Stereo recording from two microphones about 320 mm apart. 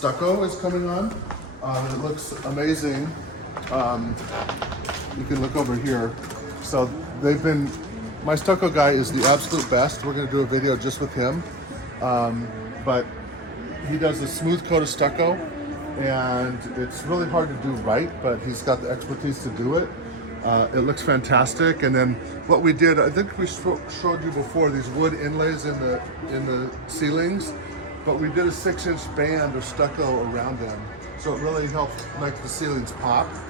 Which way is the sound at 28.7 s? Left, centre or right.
Right.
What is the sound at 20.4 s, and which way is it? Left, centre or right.
Speech, right.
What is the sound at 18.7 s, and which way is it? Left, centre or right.
Speech, centre.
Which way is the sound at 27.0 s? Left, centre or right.
Right.